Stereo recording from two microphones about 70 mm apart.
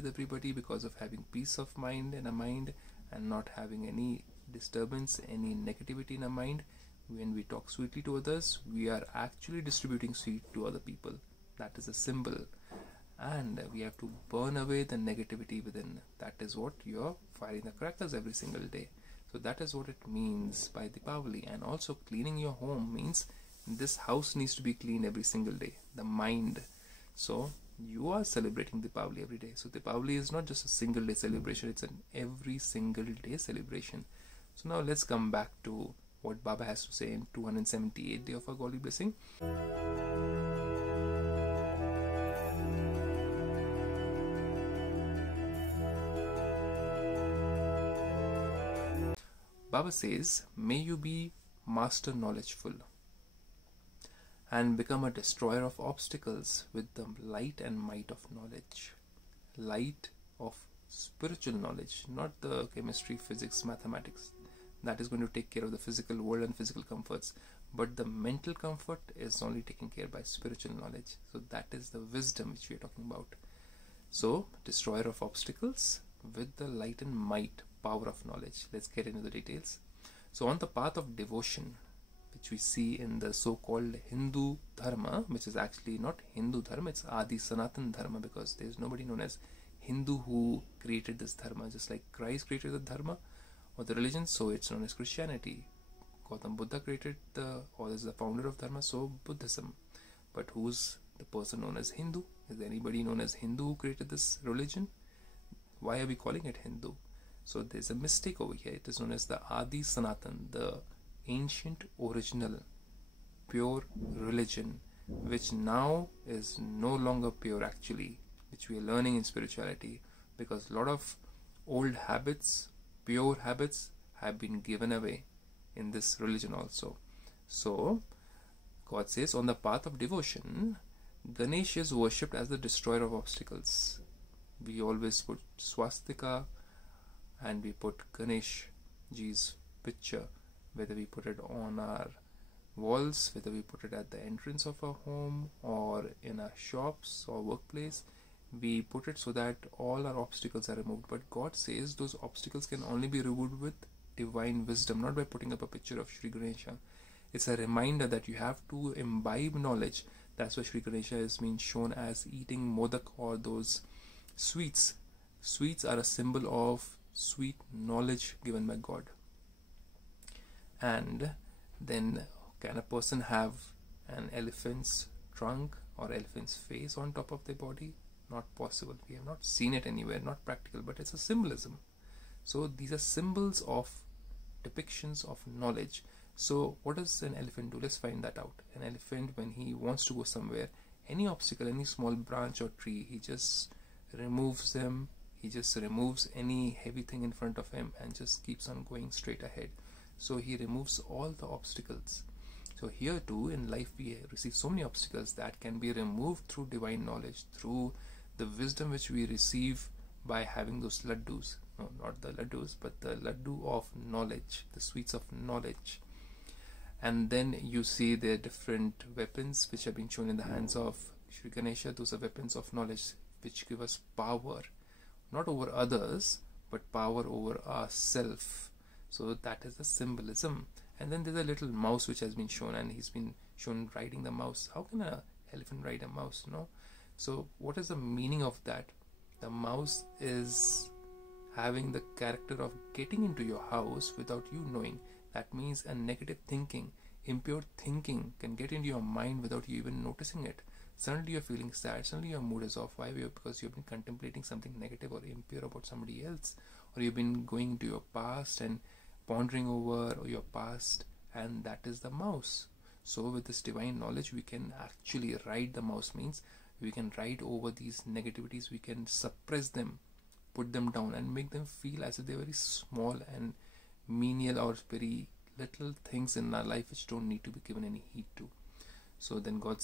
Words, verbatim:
everybody because of having peace of mind in a mind and not having any disturbance, any negativity in a mind. When we talk sweetly to others, we are actually distributing sweet to other people. That is a symbol. And we have to burn away the negativity within. That is what you're firing the crackers every single day. So that is what it means by Deepavali. And also cleaning your home means this house needs to be clean every single day. The mind. So you are celebrating Deepavali every day. So Deepavali is not just a single day celebration. It's an every single day celebration. So now let's come back to what Baba has to say in two hundred seventy-eighth day of our Gaudi blessing. Baba says, may you be master knowledgeful and become a destroyer of obstacles with the light and might of knowledge. Light of spiritual knowledge, not the chemistry, physics, mathematics. That is going to take care of the physical world and physical comforts. But the mental comfort is only taken care by spiritual knowledge. So that is the wisdom which we are talking about. So, destroyer of obstacles with the light and might, power of knowledge. Let's get into the details. So on the path of devotion, which we see in the so-called Hindu Dharma, which is actually not Hindu Dharma, it's Adi Sanatan Dharma, because there is nobody known as Hindu who created this Dharma, just like Christ created the Dharma or the religion, so it's known as Christianity. Gautam Buddha created the, or is the founder of Dharma, so Buddhism. But who's the person known as Hindu? Is there anybody known as Hindu who created this religion? Why are we calling it Hindu? So there's a mistake over here. It is known as the Adi Sanatan, the ancient, original, pure religion, which now is no longer pure actually, which we are learning in spirituality, because a lot of old habits, pure habits, have been given away in this religion also. So God says, on the path of devotion, Ganesh is worshipped as the destroyer of obstacles. We always put swastika and we put Ganesh Ji's picture, whether we put it on our walls, whether we put it at the entrance of our home or in our shops or workplace. We put it so that all our obstacles are removed. But God says those obstacles can only be removed with divine wisdom, not by putting up a picture of Sri Ganesha. It's a reminder that you have to imbibe knowledge. That's why Sri Ganesha is being shown as eating modak or those sweets. Sweets are a symbol of sweet knowledge given by God. And then can a person have an elephant's trunk or elephant's face on top of their body? Not possible. We have not seen it anywhere, not practical, but it's a symbolism. So these are symbols of depictions of knowledge. So what does an elephant do? Let's find that out. An elephant, when he wants to go somewhere, any obstacle, any small branch or tree, he just removes them. He just removes any heavy thing in front of him and just keeps on going straight ahead. So he removes all the obstacles. So here too in life we receive so many obstacles that can be removed through divine knowledge, through the wisdom which we receive by having those laddus. No, not the laddus, but the laddu of knowledge, the sweets of knowledge. And then you see there are different weapons which have been shown in the hands of Sri Ganesha. Those are weapons of knowledge which give us power, not over others, but power over ourselves. So that is the symbolism. And then there's a little mouse which has been shown, and he's been shown riding the mouse. How can an elephant ride a mouse? No. So what is the meaning of that? The mouse is having the character of getting into your house without you knowing. That means a negative thinking, impure thinking can get into your mind without you even noticing it. Suddenly you're feeling sad, suddenly your mood is off. Why? Because you've been contemplating something negative or impure about somebody else, or you've been going to your past and pondering over your past, and that is the mouse. So with this divine knowledge we can actually ride the mouse, means we can ride over these negativities, we can suppress them, put them down and make them feel as if they're very small and menial or very little things in our life which don't need to be given any heed to. So then God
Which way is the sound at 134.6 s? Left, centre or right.
Left.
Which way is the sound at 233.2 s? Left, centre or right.
Left.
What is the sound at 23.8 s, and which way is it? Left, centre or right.
Speech, centre.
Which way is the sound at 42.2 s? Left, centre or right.
Centre.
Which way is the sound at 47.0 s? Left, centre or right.
Centre.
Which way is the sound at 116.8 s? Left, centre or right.
Left.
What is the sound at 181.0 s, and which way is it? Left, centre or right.
Speech, centre.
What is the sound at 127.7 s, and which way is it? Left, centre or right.
Speech, left.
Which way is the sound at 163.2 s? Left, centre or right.
Left.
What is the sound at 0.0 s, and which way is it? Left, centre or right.
Speech, centre.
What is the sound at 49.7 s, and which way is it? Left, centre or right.
Speech, centre.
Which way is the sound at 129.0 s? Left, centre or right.
Centre.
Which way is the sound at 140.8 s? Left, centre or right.
Left.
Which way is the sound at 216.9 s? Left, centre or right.
Left.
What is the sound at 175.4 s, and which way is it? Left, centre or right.
Speech, left.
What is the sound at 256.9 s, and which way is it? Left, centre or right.
Speech, left.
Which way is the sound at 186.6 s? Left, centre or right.
Left.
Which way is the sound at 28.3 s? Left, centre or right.
Left.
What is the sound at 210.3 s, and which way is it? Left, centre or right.
Speech, left.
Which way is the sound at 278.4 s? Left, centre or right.
Left.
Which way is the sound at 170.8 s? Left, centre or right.
Left.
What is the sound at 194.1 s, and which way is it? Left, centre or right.
Speech, left.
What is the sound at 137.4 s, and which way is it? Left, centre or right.
Speech, left.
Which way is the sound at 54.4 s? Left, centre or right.
Left.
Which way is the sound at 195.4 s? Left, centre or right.
Centre.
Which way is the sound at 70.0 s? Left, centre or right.
Left.